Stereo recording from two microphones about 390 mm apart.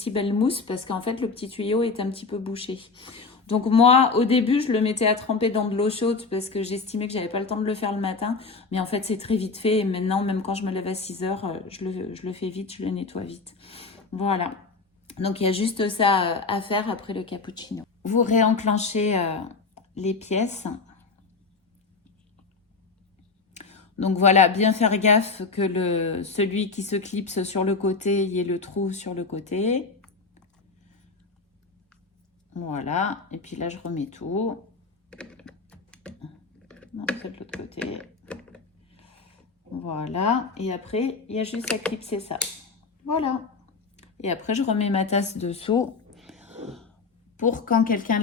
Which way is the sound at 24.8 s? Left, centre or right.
Centre.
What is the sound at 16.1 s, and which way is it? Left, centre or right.
A woman's voice, centre.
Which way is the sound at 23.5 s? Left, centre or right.
Centre.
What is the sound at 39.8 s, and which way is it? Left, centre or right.
Speech, centre.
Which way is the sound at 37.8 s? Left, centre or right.
Centre.